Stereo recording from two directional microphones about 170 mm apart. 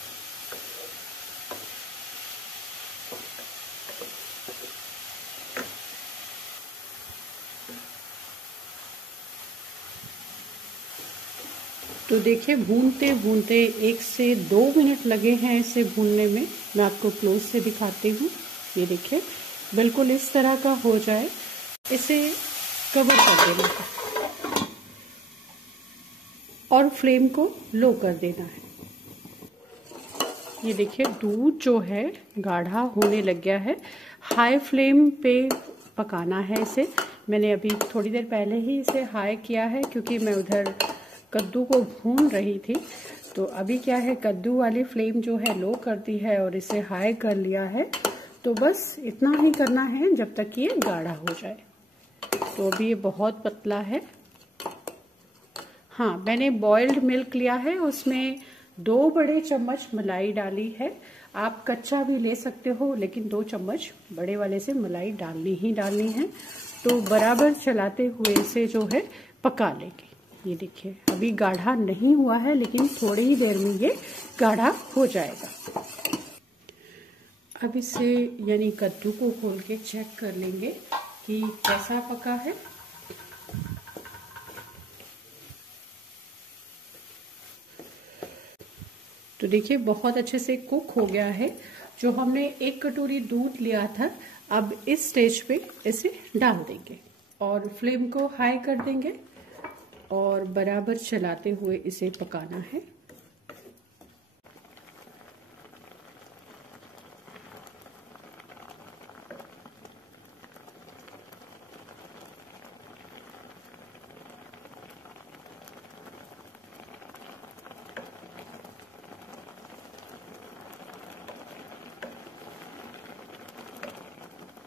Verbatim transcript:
तो देखिए भूनते भूनते एक से दो मिनट लगे हैं इसे भूनने में। मैं आपको क्लोज से दिखाती हूँ। ये देखिए बिल्कुल इस तरह का हो जाए, इसे कवर कर देना है और फ्लेम को लो कर देना है। ये देखिए दूध जो है गाढ़ा होने लग गया है। हाई फ्लेम पे पकाना है इसे। मैंने अभी थोड़ी देर पहले ही इसे हाई किया है क्योंकि मैं उधर कद्दू को भून रही थी। तो अभी क्या है, कद्दू वाली फ्लेम जो है लो कर दी है और इसे हाई कर लिया है। तो बस इतना ही करना है जब तक ये गाढ़ा हो जाए। तो अभी ये बहुत पतला है। हाँ, मैंने बॉइल्ड मिल्क लिया है, उसमें दो बड़े चम्मच मलाई डाली है। आप कच्चा भी ले सकते हो, लेकिन दो चम्मच बड़े वाले से मलाई डालनी ही डालनी है। तो बराबर चलाते हुए इसे जो है पका लेंगे। ये देखिए अभी गाढ़ा नहीं हुआ है, लेकिन थोड़ी ही देर में ये गाढ़ा हो जाएगा। अब इसे यानी कद्दू को खोल के चेक कर लेंगे कि कैसा पका है। तो देखिए बहुत अच्छे से कुक हो गया है। जो हमने एक कटोरी दूध लिया था, अब इस स्टेज पे इसे डाल देंगे और फ्लेम को हाई कर देंगे और बराबर चलाते हुए इसे पकाना है।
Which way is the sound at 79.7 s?
90° right.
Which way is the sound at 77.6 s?
75° right (ahead or behind).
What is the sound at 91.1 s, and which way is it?
Speech, 85° right.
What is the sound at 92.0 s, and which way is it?
A woman's voice, 65° right (ahead or behind).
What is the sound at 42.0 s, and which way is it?
Speech, centre (ahead or behind).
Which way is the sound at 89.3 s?
70° right (ahead or behind).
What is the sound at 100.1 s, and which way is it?
Speech, 70° right (ahead or behind).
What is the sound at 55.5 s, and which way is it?
Speech, centre (ahead or behind).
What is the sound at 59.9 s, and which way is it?
Speech, centre (ahead or behind).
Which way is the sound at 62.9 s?
5° right (ahead or behind).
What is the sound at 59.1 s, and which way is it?
A woman's voice, 20° right (ahead or behind).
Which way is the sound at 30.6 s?
Centre (ahead or behind).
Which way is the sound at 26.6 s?
45° right (ahead or behind).